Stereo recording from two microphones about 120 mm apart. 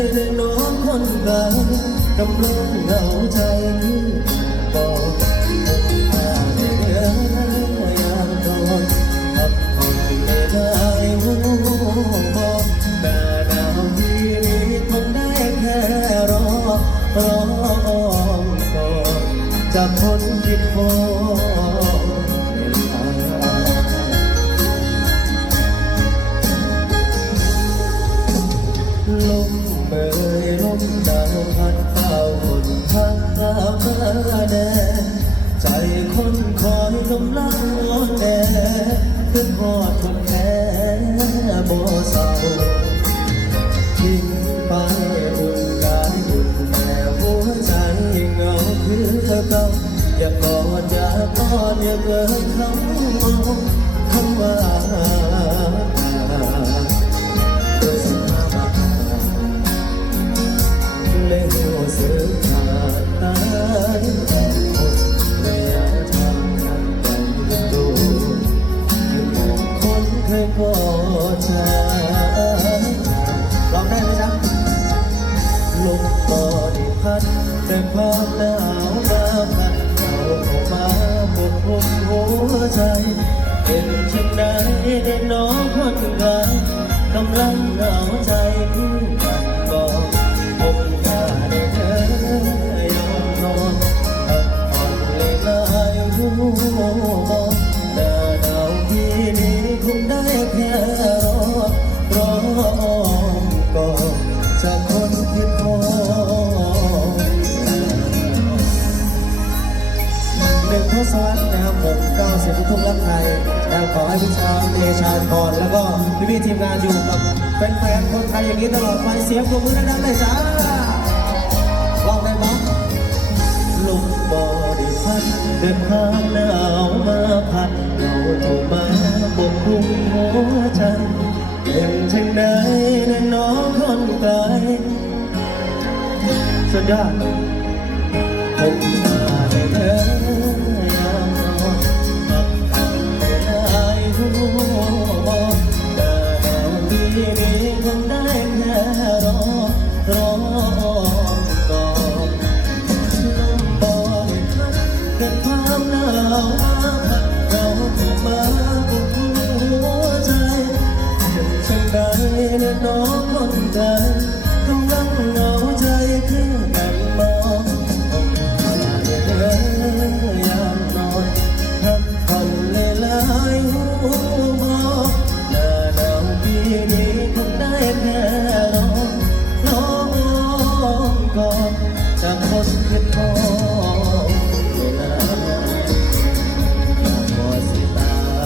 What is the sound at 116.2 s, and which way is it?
Speech, 25° right (ahead or behind).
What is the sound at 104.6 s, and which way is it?
Music, 25° right (ahead or behind).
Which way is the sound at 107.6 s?
25° right (ahead or behind).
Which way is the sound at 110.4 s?
25° right (ahead or behind).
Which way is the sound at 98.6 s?
30° right (ahead or behind).